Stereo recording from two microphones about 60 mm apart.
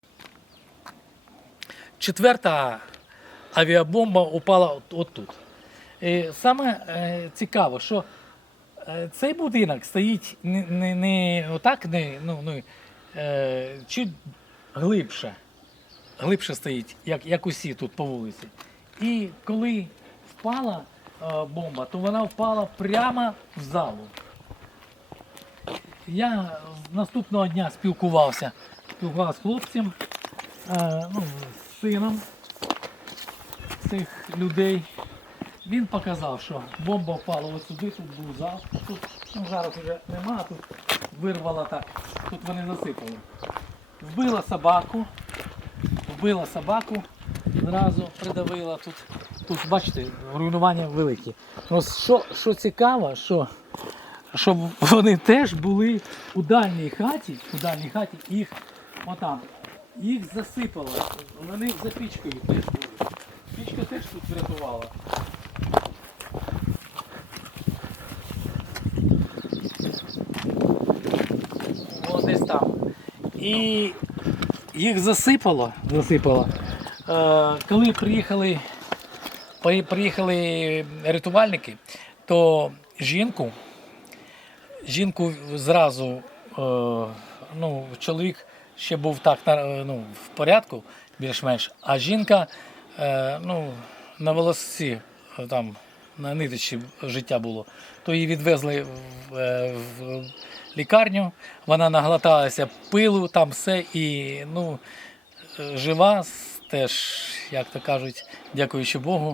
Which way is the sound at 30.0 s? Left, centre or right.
Right.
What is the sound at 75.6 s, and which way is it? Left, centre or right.
Speech, left.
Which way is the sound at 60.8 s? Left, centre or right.
Centre.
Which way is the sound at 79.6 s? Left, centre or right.
Centre.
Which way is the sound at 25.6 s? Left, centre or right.
Centre.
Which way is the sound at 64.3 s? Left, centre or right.
Centre.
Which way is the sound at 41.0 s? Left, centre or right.
Right.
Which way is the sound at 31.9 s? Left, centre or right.
Right.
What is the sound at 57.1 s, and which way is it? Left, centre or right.
Speech, centre.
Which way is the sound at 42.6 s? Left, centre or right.
Centre.